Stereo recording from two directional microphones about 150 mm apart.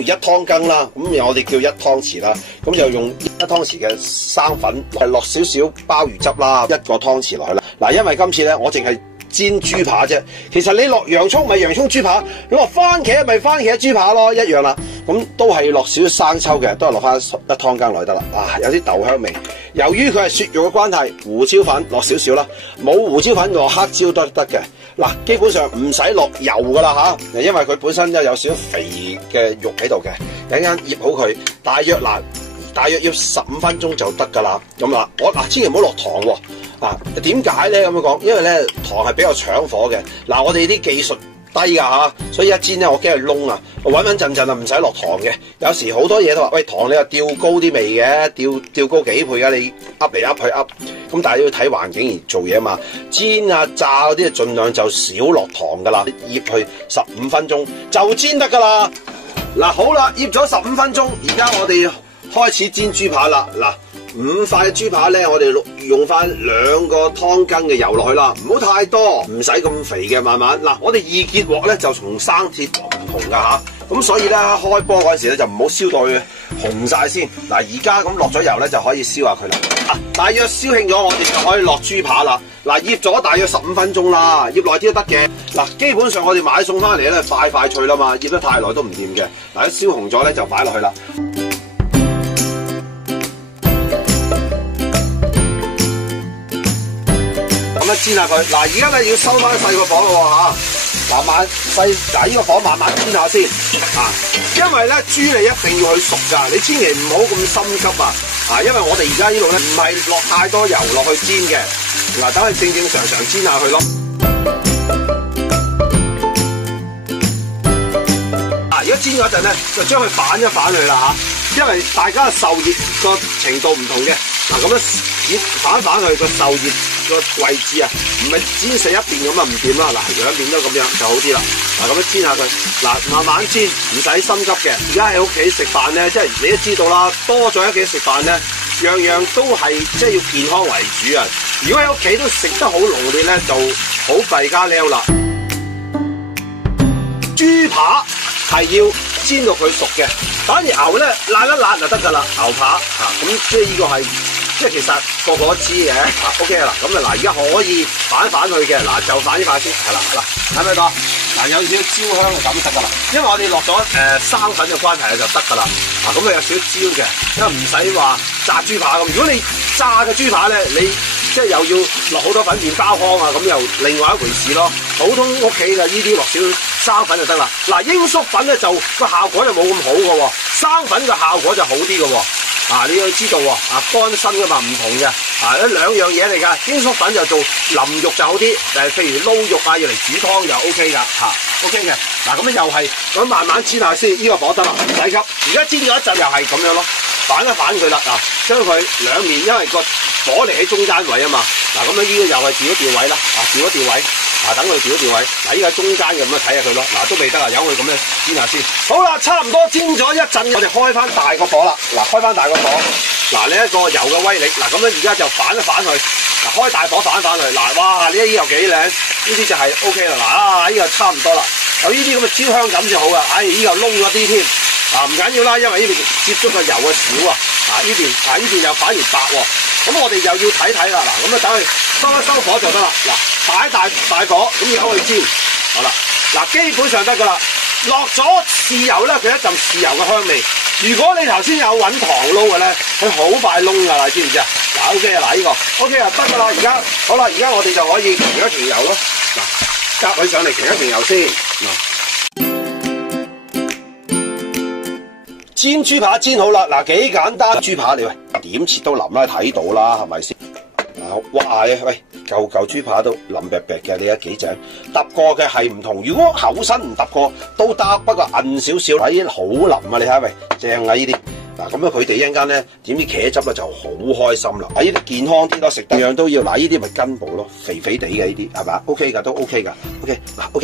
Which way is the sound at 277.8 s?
30° right (ahead or behind).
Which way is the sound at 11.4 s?
90° right.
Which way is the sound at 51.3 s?
30° right (ahead or behind).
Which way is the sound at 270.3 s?
30° right (ahead or behind).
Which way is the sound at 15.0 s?
45° right (ahead or behind).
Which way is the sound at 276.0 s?
40° right (ahead or behind).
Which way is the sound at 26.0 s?
30° right (ahead or behind).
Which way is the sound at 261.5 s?
45° right (ahead or behind).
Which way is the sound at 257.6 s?
40° right (ahead or behind).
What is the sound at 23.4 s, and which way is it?
Speech, 40° right (ahead or behind).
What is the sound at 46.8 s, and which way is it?
Speech, 35° right (ahead or behind).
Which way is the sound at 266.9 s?
25° right (ahead or behind).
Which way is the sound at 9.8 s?
65° right (ahead or behind).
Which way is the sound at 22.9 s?
35° right (ahead or behind).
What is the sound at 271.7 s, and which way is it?
Speech, 30° right (ahead or behind).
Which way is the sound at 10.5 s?
45° right (ahead or behind).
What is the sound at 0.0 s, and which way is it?
A man's voice, 55° right (ahead or behind).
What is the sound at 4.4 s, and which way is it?
Speech, 30° right (ahead or behind).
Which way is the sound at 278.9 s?
35° right (ahead or behind).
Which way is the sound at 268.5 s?
40° right (ahead or behind).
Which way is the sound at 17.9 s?
70° right (ahead or behind).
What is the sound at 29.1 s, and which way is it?
Speech, 35° right (ahead or behind).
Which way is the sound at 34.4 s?
40° right (ahead or behind).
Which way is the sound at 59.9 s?
25° left (ahead or behind).